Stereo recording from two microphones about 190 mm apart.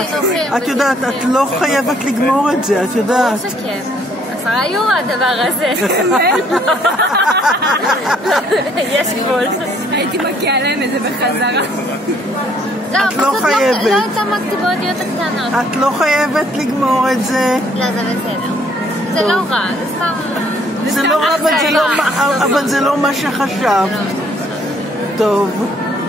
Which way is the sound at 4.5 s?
Centre (ahead or behind).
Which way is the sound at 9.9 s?
60° right (ahead or behind).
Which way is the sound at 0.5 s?
Centre (ahead or behind).